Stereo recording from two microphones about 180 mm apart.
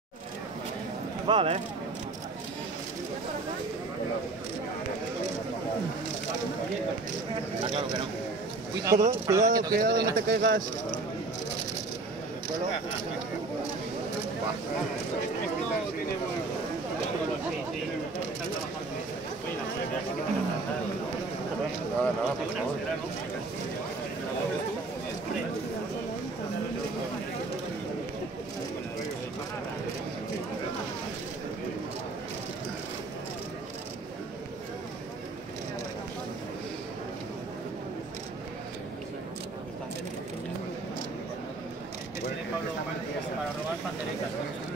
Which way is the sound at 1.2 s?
30° right (ahead or behind).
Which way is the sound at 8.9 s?
40° right (ahead or behind).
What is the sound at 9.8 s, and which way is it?
Speech, 55° right (ahead or behind).